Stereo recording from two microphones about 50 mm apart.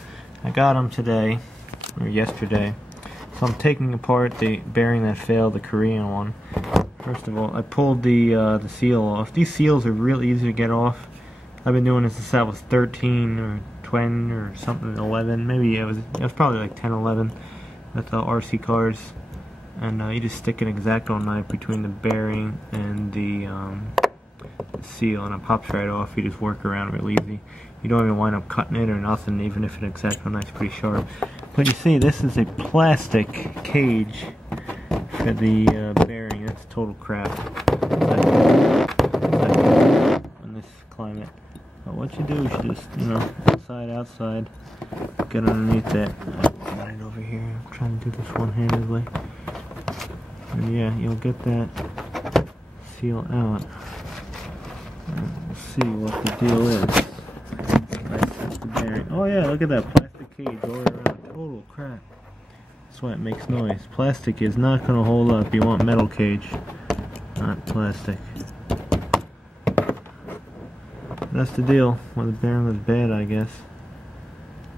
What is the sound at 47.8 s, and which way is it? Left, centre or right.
Speech, left.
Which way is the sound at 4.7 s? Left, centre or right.
Left.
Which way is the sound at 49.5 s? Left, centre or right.
Centre.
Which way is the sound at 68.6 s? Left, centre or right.
Centre.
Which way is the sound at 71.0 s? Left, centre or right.
Centre.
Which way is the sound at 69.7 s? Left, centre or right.
Left.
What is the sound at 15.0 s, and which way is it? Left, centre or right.
Speech, centre.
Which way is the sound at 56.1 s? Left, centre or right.
Centre.